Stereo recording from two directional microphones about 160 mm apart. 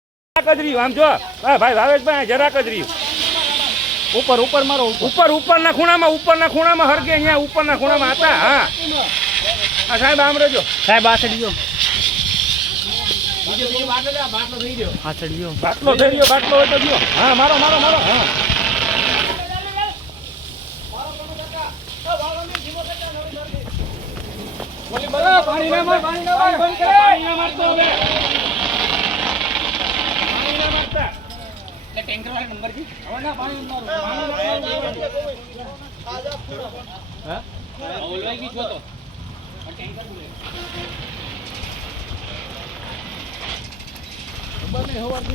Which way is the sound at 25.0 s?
15° right (ahead or behind).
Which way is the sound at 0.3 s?
25° left (ahead or behind).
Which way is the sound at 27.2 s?
40° right (ahead or behind).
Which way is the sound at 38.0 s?
35° right (ahead or behind).